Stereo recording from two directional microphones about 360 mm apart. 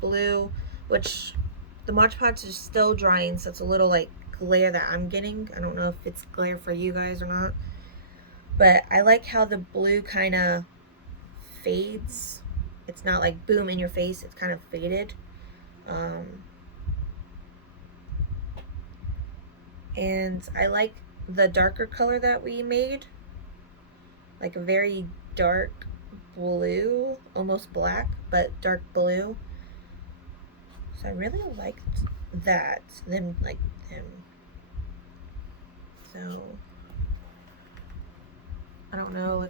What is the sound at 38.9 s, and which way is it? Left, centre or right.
Speech, right.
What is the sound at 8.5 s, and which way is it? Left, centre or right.
A woman's voice, right.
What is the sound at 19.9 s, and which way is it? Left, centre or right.
Speech, right.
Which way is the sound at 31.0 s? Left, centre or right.
Right.